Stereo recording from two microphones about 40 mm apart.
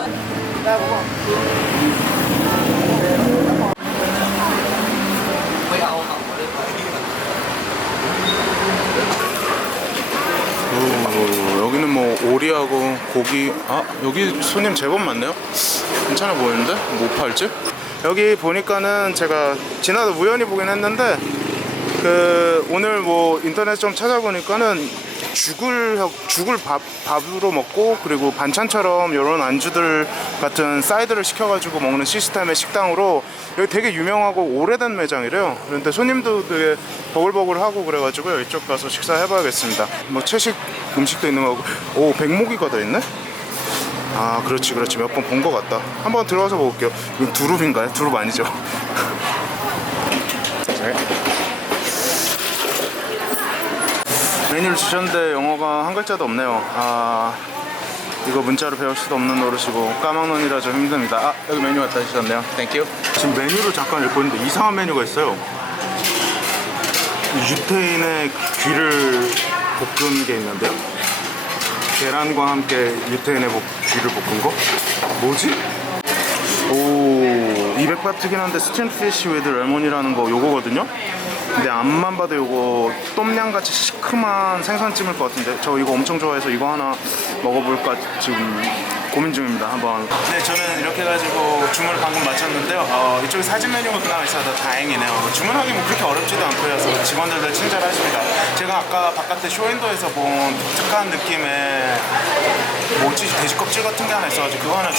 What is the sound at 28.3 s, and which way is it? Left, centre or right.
Speech, centre.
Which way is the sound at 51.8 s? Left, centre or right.
Centre.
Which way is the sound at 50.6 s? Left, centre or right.
Right.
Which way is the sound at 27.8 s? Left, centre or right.
Right.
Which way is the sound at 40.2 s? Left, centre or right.
Centre.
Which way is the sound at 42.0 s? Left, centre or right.
Centre.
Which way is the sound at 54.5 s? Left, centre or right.
Centre.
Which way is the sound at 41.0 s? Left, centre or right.
Right.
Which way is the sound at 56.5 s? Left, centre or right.
Right.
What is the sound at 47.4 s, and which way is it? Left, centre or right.
Speech, centre.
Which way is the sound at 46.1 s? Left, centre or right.
Centre.